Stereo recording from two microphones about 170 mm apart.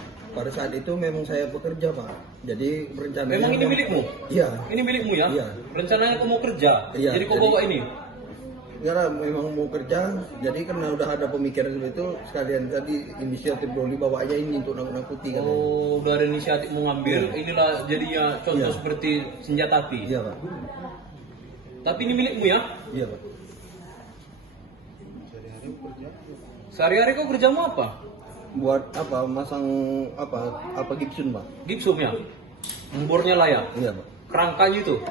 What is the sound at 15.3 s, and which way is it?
A man's voice, 70° right (ahead or behind).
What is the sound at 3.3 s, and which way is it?
A man's voice, 70° right (ahead or behind).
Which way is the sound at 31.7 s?
70° right (ahead or behind).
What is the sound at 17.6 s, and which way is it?
A man's voice, 70° right (ahead or behind).